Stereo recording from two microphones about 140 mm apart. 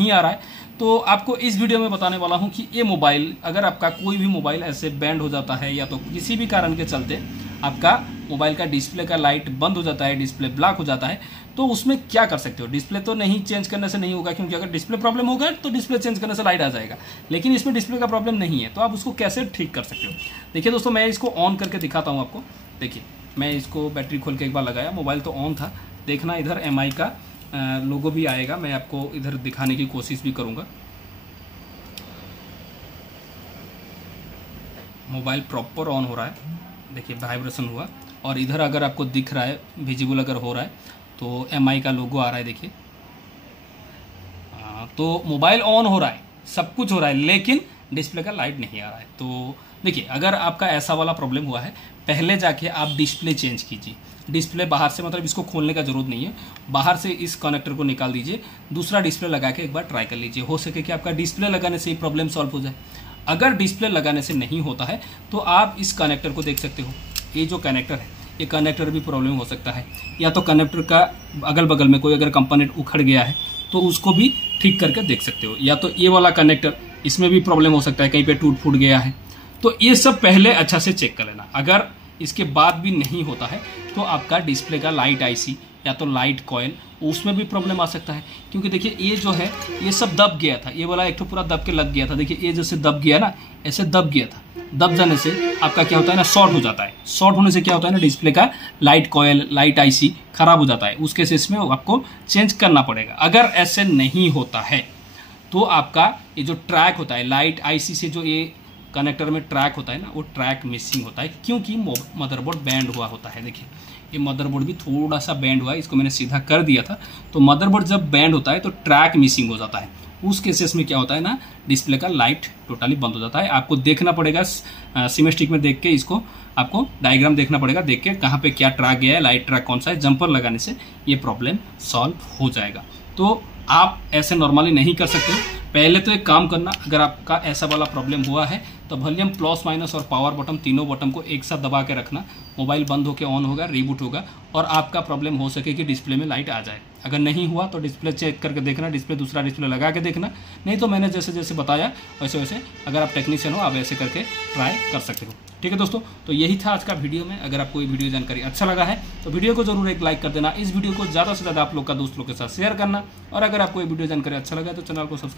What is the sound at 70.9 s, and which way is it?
A man's voice, 40° left (ahead or behind).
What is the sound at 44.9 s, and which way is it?
Speech, 40° left (ahead or behind).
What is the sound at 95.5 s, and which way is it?
Speech, 35° left (ahead or behind).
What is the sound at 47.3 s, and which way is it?
Speech, 30° left (ahead or behind).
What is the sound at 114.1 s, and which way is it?
Speech, 40° left (ahead or behind).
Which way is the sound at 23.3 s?
30° left (ahead or behind).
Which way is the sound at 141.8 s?
40° left (ahead or behind).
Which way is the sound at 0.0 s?
30° left (ahead or behind).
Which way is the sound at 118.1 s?
40° left (ahead or behind).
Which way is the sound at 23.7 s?
30° left (ahead or behind).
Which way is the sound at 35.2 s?
25° left (ahead or behind).